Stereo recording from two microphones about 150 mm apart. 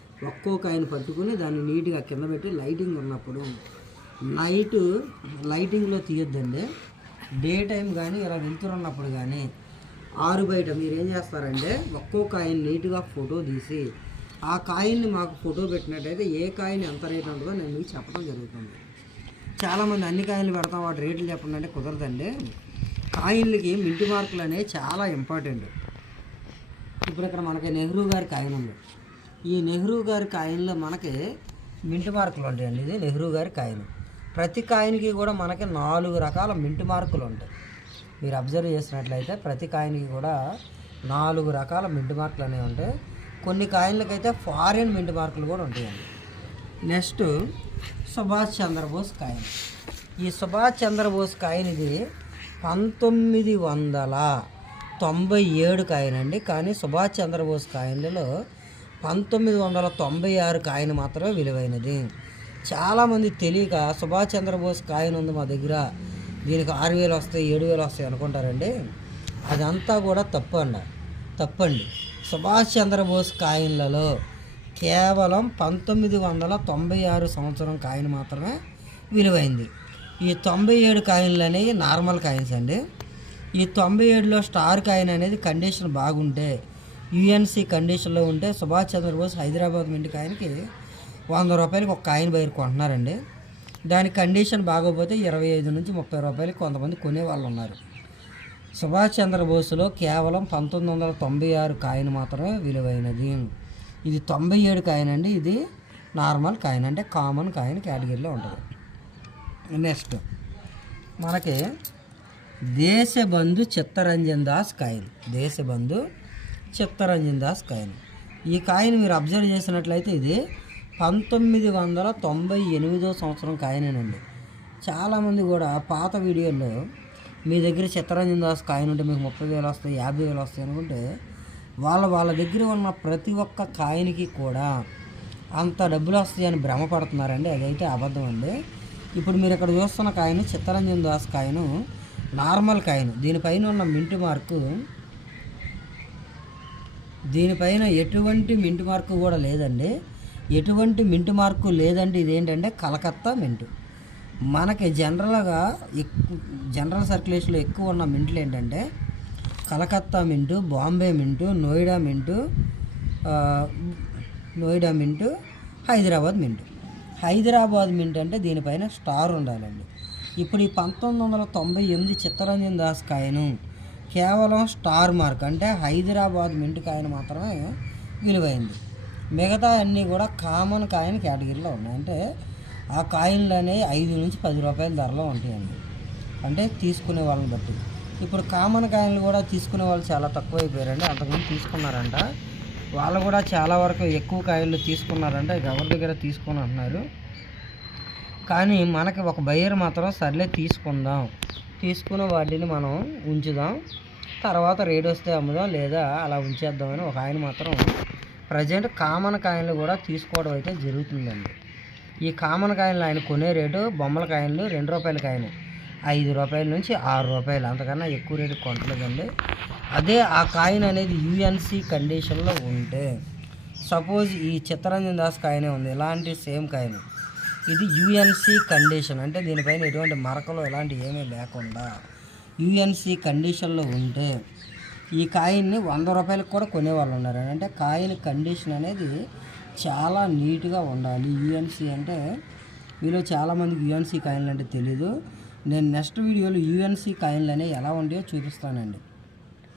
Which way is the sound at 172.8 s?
45° right (ahead or behind).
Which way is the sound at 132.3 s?
15° right (ahead or behind).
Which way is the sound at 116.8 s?
55° right (ahead or behind).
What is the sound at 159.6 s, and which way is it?
Speech, 55° right (ahead or behind).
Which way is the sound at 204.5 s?
20° right (ahead or behind).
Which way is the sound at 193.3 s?
5° right (ahead or behind).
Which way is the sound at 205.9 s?
10° right (ahead or behind).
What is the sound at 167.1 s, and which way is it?
A man's voice, 55° right (ahead or behind).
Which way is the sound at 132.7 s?
30° right (ahead or behind).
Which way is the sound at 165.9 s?
65° right (ahead or behind).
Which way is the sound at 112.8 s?
90° right.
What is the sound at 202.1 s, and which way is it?
Speech, 20° right (ahead or behind).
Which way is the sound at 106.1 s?
40° right (ahead or behind).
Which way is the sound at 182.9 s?
45° right (ahead or behind).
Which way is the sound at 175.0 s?
50° right (ahead or behind).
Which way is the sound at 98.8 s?
45° right (ahead or behind).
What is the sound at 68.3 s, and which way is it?
Speech, 50° right (ahead or behind).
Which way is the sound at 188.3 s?
45° right (ahead or behind).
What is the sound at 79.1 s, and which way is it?
Speech, 55° right (ahead or behind).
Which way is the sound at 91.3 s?
50° right (ahead or behind).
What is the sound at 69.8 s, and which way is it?
Speech, 35° right (ahead or behind).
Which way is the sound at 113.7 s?
90° right.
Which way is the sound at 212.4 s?
Centre (ahead or behind).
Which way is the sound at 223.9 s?
5° right (ahead or behind).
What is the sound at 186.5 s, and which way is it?
Speech, 45° right (ahead or behind).